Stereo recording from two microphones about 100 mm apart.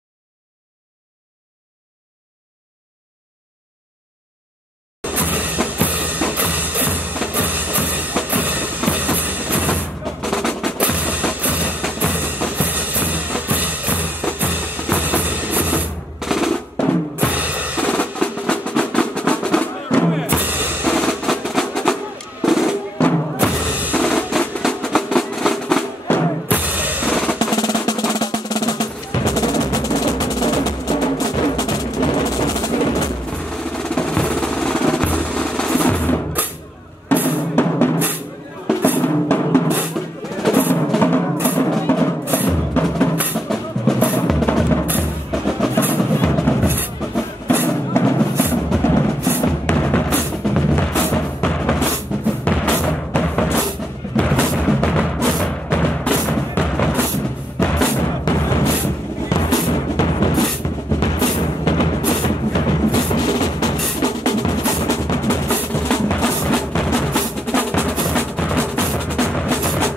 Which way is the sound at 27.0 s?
10° left (ahead or behind).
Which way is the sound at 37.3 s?
20° left (ahead or behind).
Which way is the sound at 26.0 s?
20° left (ahead or behind).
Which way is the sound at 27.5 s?
40° left (ahead or behind).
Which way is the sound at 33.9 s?
10° left (ahead or behind).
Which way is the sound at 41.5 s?
20° left (ahead or behind).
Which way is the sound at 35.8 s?
15° left (ahead or behind).